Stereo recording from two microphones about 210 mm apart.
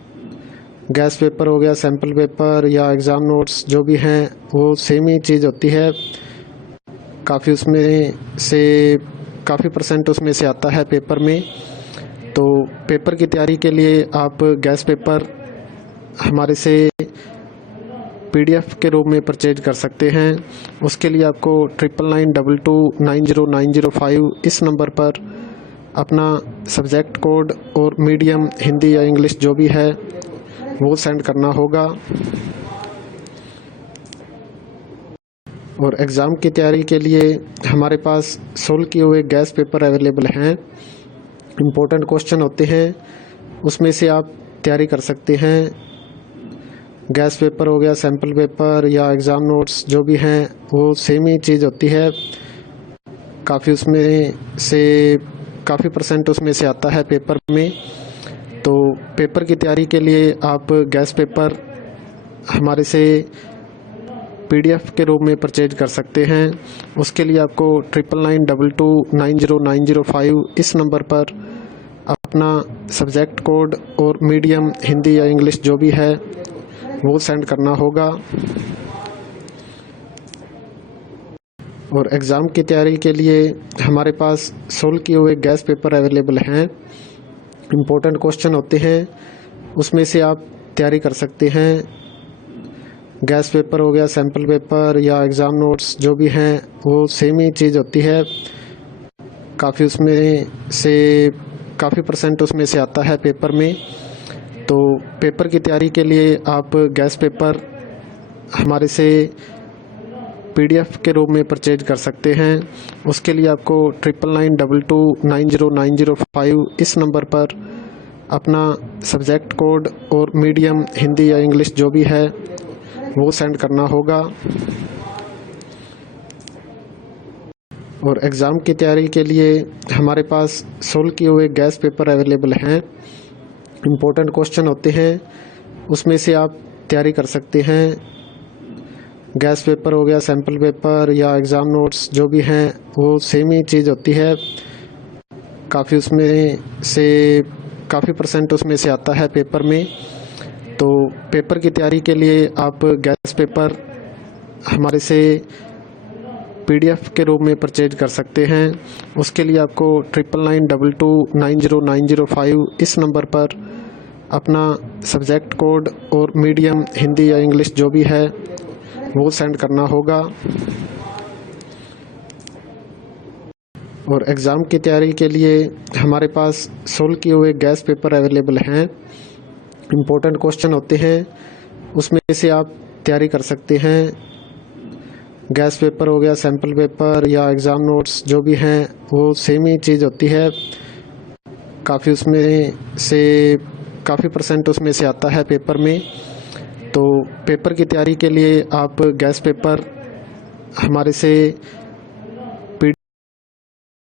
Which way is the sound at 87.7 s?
45° left (ahead or behind).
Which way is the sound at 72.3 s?
50° left (ahead or behind).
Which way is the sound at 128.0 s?
50° left (ahead or behind).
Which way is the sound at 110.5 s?
50° left (ahead or behind).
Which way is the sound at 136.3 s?
50° left (ahead or behind).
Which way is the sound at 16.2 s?
50° left (ahead or behind).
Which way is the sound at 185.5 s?
50° left (ahead or behind).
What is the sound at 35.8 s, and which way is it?
Speech, 50° left (ahead or behind).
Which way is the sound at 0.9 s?
50° left (ahead or behind).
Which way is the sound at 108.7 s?
50° left (ahead or behind).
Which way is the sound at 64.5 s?
50° left (ahead or behind).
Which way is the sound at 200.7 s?
50° left (ahead or behind).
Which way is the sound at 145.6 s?
50° left (ahead or behind).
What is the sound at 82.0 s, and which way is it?
Speech, 50° left (ahead or behind).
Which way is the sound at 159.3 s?
50° left (ahead or behind).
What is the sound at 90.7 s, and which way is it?
A man's voice, 50° left (ahead or behind).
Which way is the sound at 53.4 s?
50° left (ahead or behind).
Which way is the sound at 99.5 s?
50° left (ahead or behind).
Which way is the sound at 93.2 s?
50° left (ahead or behind).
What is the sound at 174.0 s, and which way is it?
A man's voice, 50° left (ahead or behind).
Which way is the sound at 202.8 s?
50° left (ahead or behind).